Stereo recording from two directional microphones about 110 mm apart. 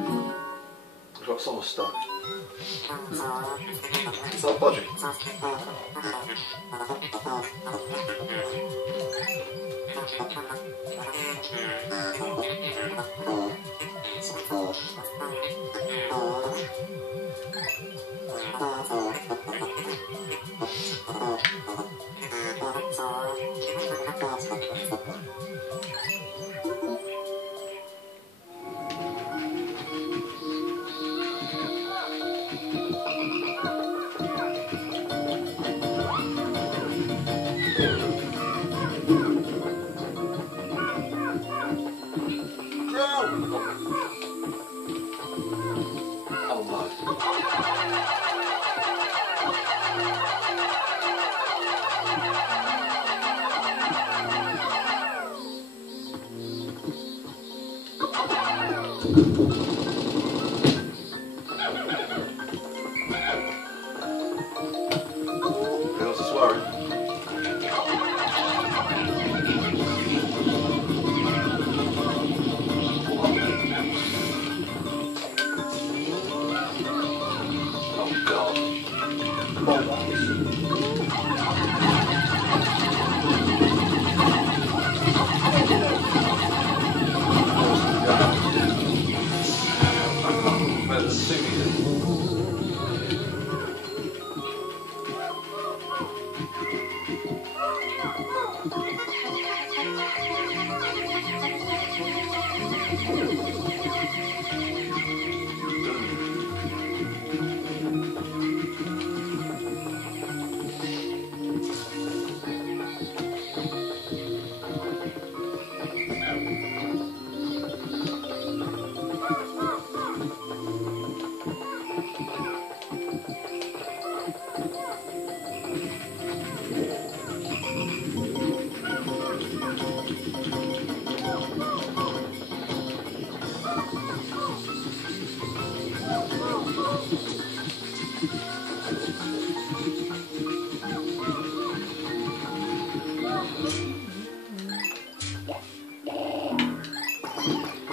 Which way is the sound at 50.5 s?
25° left (ahead or behind).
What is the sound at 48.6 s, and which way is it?
Music, 25° left (ahead or behind).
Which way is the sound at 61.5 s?
25° left (ahead or behind).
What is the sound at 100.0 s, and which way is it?
Music, 25° left (ahead or behind).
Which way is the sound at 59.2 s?
25° left (ahead or behind).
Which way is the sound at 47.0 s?
25° left (ahead or behind).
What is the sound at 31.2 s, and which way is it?
Music, 25° left (ahead or behind).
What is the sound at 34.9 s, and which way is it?
Music, 25° left (ahead or behind).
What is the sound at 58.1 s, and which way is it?
Music, 25° left (ahead or behind).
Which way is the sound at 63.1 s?
25° left (ahead or behind).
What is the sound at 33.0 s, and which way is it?
Music, 25° left (ahead or behind).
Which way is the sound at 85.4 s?
25° left (ahead or behind).